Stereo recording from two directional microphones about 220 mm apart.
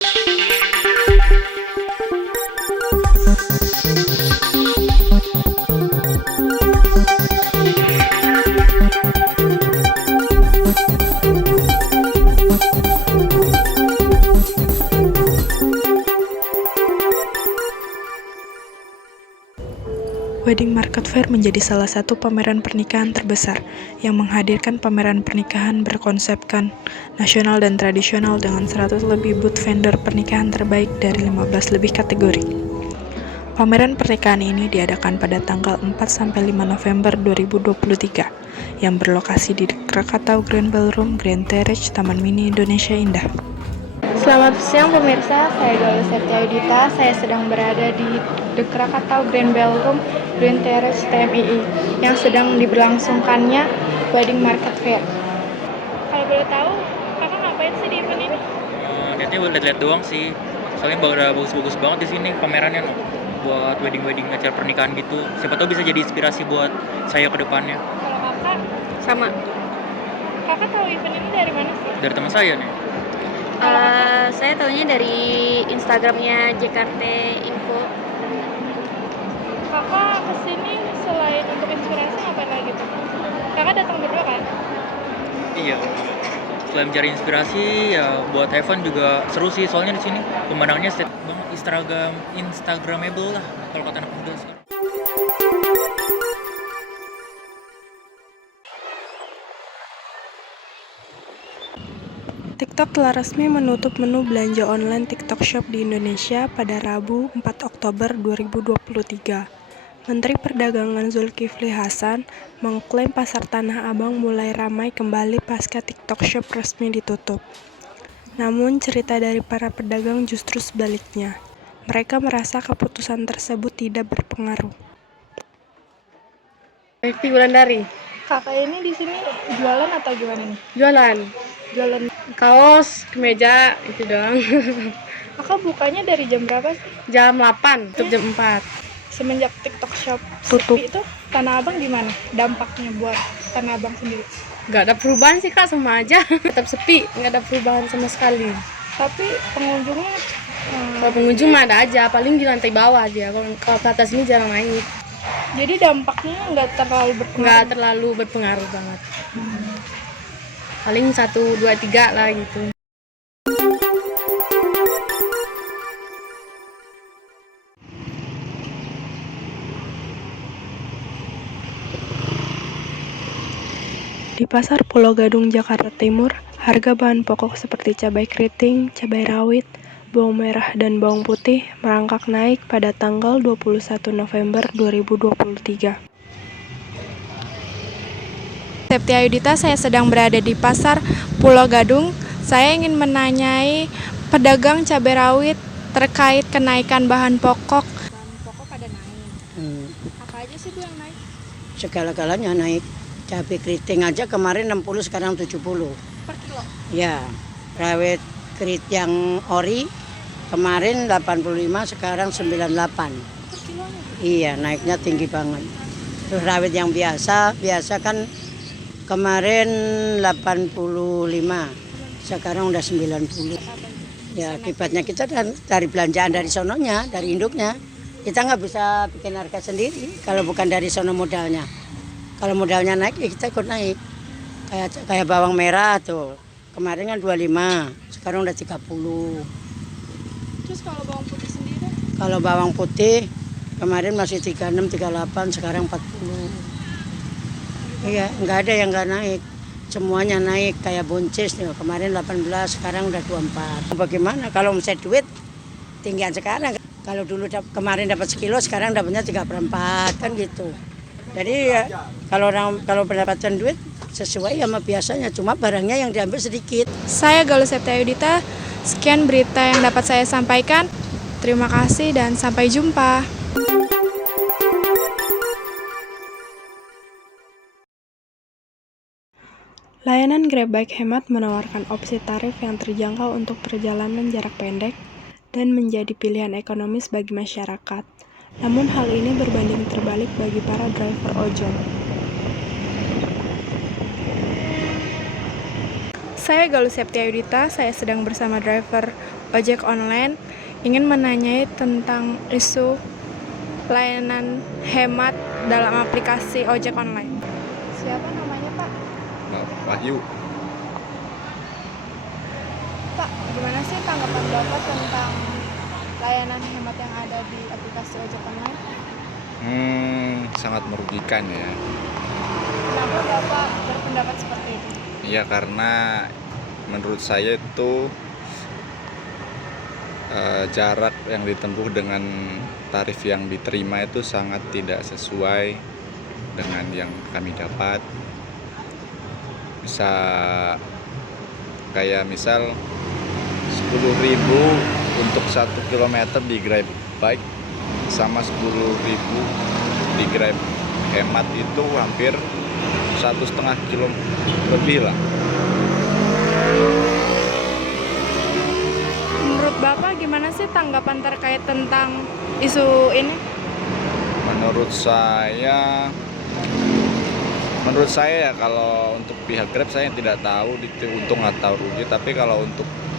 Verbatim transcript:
Wedding Market Fair menjadi salah satu pameran pernikahan terbesar yang menghadirkan pameran pernikahan berkonsepkan nasional dan tradisional dengan seratus lebih booth vendor pernikahan terbaik dari lima belas lebih kategori. Pameran pernikahan ini diadakan pada tanggal empat sampai lima November dua ribu dua puluh tiga yang berlokasi di Krakatau Grand Ballroom Grand Terrace Taman Mini Indonesia Indah. Selamat siang pemirsa, saya Galuh Septia Yudita. Saya sedang berada di The Krakatau Grand Ballroom Grand Terrace T M I I yang sedang diberlangsungkannya Wedding Market Fair. Kalau boleh tahu, kakak ngapain sih di event ini? Uh, Nanti boleh lihat doang sih, soalnya udah bagus-bagus banget di sini pamerannya no. Buat wedding-wedding acara pernikahan gitu. Siapa tahu bisa jadi inspirasi buat saya ke depannya. Kalau kakak? Sama. Kakak tahu event ini dari mana sih? Dari teman saya nih. Uh, saya tahunya dari Instagramnya Jakarta Info. Kakak kesini selain untuk inspirasi ngapain lagi tuh? Kakak datang berdua kan? Iya. Selain mencari inspirasi, ya buat Evan juga seru sih. Soalnya di sini pemandangannya set banget, Instagram, Instagramable lah kalau kata anak muda sekarang. TikTok telah resmi menutup menu belanja online TikTok Shop di Indonesia pada Rabu empat Oktober dua ribu dua puluh tiga. Menteri Perdagangan Zulkifli Hasan mengklaim pasar Tanah Abang mulai ramai kembali pasca TikTok Shop resmi ditutup. Namun cerita dari para pedagang justru sebaliknya. Mereka merasa keputusan tersebut tidak berpengaruh. Rekti Wulandari. Kakak ini di sini jualan atau gimana nih? Jualan. Jualan kaos, kemeja, itu doang. Kakak bukanya dari jam berapa sih? Jam delapan, tutup jam empat. Semenjak TikTok Shop tutup itu, Tanah Abang gimana? Dampaknya buat Tanah Abang sendiri? Gak ada perubahan sih Kak, sama aja. Tetap sepi, gak ada perubahan sama sekali. Tapi pengunjungnya? Hmm, kalau pengunjung mah ada aja, paling di lantai bawah aja. Kalau ke atas ini jarang naik. Jadi dampaknya nggak terlalu berpengaruh? Nggak terlalu berpengaruh banget. Hmm. Paling satu, dua, tiga lah gitu. Di Pasar Pulau Gadung, Jakarta Timur, harga bahan pokok seperti cabai keriting, cabai rawit, bawang merah, dan bawang putih merangkak naik pada tanggal dua puluh satu November dua ribu dua puluh tiga. Septia Yudita, saya sedang berada di Pasar Pulau Gadung. Saya ingin menanyai pedagang cabai rawit terkait kenaikan bahan pokok. Bahan pokok pada naik. Hmm. Apa aja sih Bu yang naik? segala-galanya naik. Cabai keriting aja kemarin enam puluh, sekarang tujuh puluh. Per kilo? Ya, rawit keriting yang ori kemarin delapan puluh lima, sekarang sembilan puluh delapan. Per kilonya? Iya, naiknya tinggi banget. Terus rawit yang biasa, biasa kan kemarin delapan puluh lima, sekarang udah sembilan puluh. Ya, akibatnya kita dari belanjaan dari sononya, dari induknya. Kita nggak bisa bikin harga sendiri kalau bukan dari sono modalnya. Kalau modalnya naik, ya kita ikut naik. Kayak kayak bawang merah tuh. Kemarin kan dua puluh lima, sekarang udah tiga puluh. Terus kalau bawang putih sendiri? Kalau bawang putih kemarin masih tiga puluh enam, tiga puluh delapan, sekarang empat puluh. Iya, nggak ada yang nggak naik. Semuanya naik, kayak buncis nih, kemarin delapan belas, sekarang udah dua puluh empat. Bagaimana kalau omset duit tinggian sekarang? Kalau dulu kemarin dapat sekilo, sekarang dapatnya tiga per empat, kan gitu. Jadi ya, kalau orang kalau pendapatan duit sesuai sama biasanya, cuma barangnya yang diambil sedikit. Saya Galuh Septiayudita, sekian berita yang dapat saya sampaikan. Terima kasih dan sampai jumpa. Layanan Grab Bike Hemat menawarkan opsi tarif yang terjangkau untuk perjalanan jarak pendek dan menjadi pilihan ekonomis bagi masyarakat. Namun hal ini berbanding terbalik bagi para driver ojol. Saya Galuh Septiayudita, saya sedang bersama driver ojek online, ingin menanyai tentang isu layanan hemat dalam aplikasi ojek online. Siapa namanya, Pak? Wahyu. Pak, gimana sih tanggapan Bapak tentang layanan hemat yang ada di aplikasi ojek online? Hmm, sangat merugikan ya. Kenapa Bapak berpendapat seperti itu? Iya, karena menurut saya itu uh, jarak yang ditempuh dengan tarif yang diterima itu sangat tidak sesuai dengan yang kami dapat. Bisa kayak misal sepuluh ribu untuk satu kilometer di Grab Bike sama sepuluh ribu di Grab Hemat itu hampir satu setengah kilo lebih lah. Menurut Bapak gimana sih tanggapan terkait tentang isu ini? Menurut saya Menurut saya ya, kalau untuk pihak Grab saya tidak tahu itu untung atau rugi, tapi kalau untuk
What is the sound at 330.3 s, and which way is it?
Speech, 55° left (ahead or behind).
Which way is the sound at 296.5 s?
45° left (ahead or behind).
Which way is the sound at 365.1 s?
55° left (ahead or behind).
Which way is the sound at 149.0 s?
20° right (ahead or behind).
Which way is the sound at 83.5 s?
30° right (ahead or behind).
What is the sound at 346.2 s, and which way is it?
Speech, 50° left (ahead or behind).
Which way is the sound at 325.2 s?
55° left (ahead or behind).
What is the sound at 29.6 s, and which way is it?
A woman's voice, 40° left (ahead or behind).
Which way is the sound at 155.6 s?
20° right (ahead or behind).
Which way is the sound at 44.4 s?
50° left (ahead or behind).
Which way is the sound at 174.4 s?
40° left (ahead or behind).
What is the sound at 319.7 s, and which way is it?
Speech, 50° left (ahead or behind).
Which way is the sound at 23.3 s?
40° left (ahead or behind).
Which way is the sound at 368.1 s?
50° left (ahead or behind).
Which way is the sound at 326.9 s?
55° left (ahead or behind).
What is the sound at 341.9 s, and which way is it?
Speech, 55° left (ahead or behind).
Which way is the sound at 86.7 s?
55° left (ahead or behind).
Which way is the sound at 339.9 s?
55° left (ahead or behind).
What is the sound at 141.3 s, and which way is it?
Speech, 25° right (ahead or behind).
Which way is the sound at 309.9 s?
55° left (ahead or behind).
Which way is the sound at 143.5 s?
30° right (ahead or behind).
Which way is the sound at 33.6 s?
45° left (ahead or behind).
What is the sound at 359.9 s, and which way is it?
Speech, 35° left (ahead or behind).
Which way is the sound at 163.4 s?
Centre (ahead or behind).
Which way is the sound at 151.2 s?
55° left (ahead or behind).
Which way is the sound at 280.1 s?
30° left (ahead or behind).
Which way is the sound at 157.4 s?
50° left (ahead or behind).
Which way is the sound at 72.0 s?
60° left (ahead or behind).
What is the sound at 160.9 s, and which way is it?
Speech, 50° left (ahead or behind).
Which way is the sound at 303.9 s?
55° left (ahead or behind).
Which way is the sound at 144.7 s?
50° left (ahead or behind).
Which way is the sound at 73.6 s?
60° left (ahead or behind).